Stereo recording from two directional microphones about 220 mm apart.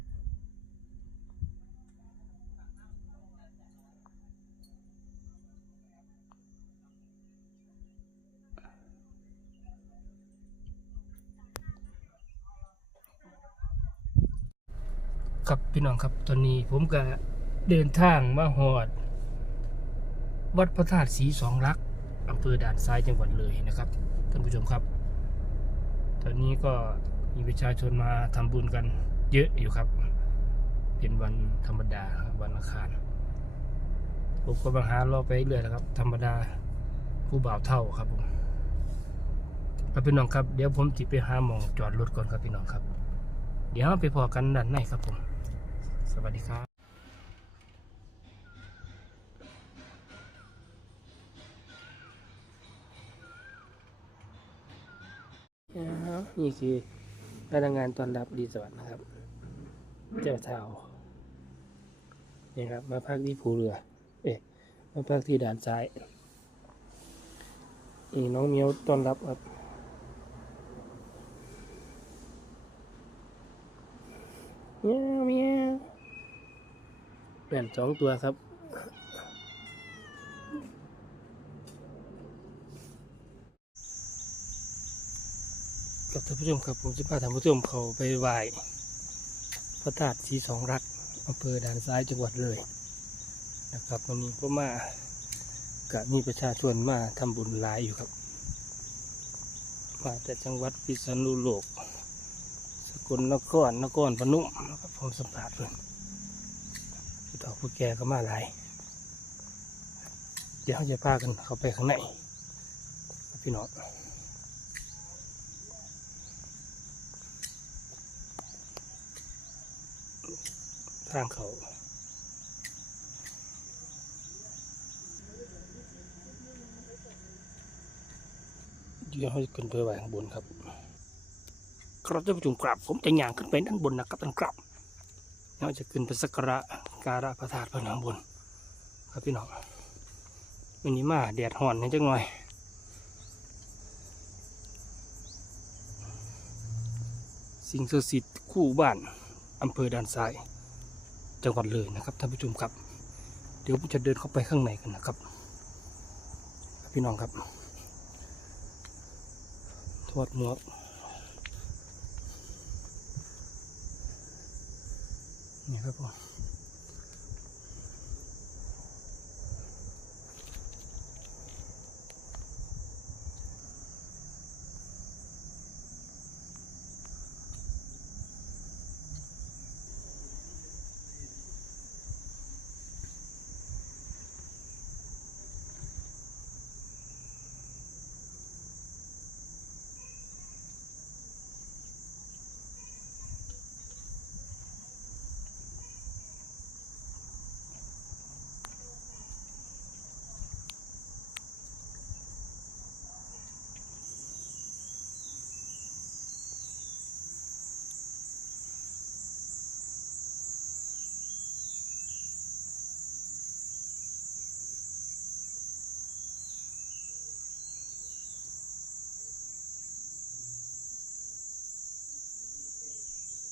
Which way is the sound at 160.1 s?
25° left (ahead or behind).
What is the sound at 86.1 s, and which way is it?
Speech, centre (ahead or behind).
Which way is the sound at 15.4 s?
Centre (ahead or behind).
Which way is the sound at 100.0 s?
5° left (ahead or behind).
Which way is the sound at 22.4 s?
Centre (ahead or behind).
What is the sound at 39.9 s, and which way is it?
A man's voice, 5° left (ahead or behind).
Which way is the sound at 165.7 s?
15° left (ahead or behind).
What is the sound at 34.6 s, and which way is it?
A man's voice, centre (ahead or behind).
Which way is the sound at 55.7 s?
5° left (ahead or behind).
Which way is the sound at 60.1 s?
10° left (ahead or behind).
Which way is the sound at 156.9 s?
15° left (ahead or behind).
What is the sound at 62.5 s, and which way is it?
Speech, 10° left (ahead or behind).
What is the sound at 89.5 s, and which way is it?
Cricket, 10° left (ahead or behind).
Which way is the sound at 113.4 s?
15° left (ahead or behind).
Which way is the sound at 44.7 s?
Centre (ahead or behind).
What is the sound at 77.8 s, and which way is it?
Speech, 20° left (ahead or behind).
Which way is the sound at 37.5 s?
Centre (ahead or behind).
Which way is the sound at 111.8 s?
20° left (ahead or behind).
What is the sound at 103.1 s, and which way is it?
Speech, 10° left (ahead or behind).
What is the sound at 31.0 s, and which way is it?
A man's voice, 5° left (ahead or behind).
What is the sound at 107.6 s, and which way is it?
Speech, 10° left (ahead or behind).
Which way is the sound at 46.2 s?
10° right (ahead or behind).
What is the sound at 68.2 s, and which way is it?
Speech, 15° left (ahead or behind).